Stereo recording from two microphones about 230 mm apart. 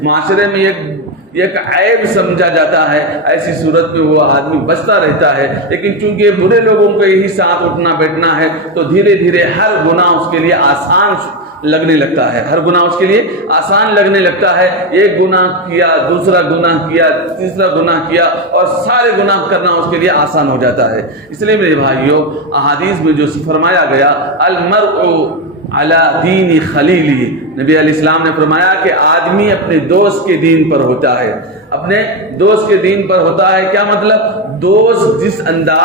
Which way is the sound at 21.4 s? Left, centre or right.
Right.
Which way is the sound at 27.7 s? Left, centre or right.
Right.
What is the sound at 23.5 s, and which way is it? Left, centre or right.
A man's voice, right.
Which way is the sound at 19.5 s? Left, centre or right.
Right.